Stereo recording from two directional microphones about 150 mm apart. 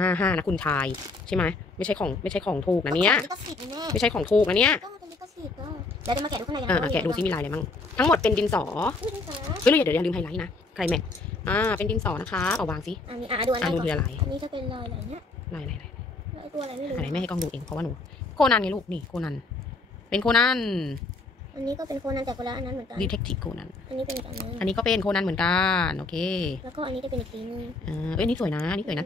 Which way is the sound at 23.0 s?
5° left (ahead or behind).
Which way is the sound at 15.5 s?
5° left (ahead or behind).